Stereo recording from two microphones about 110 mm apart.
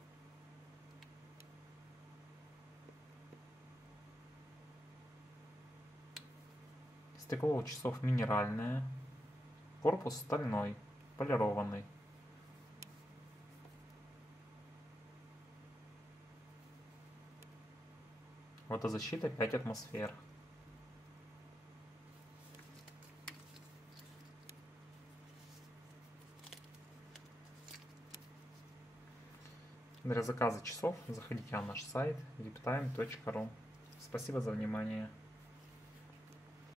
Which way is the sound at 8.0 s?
20° left (ahead or behind).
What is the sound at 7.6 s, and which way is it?
Speech, 35° left (ahead or behind).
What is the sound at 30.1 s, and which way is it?
Speech, 25° left (ahead or behind).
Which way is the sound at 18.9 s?
35° left (ahead or behind).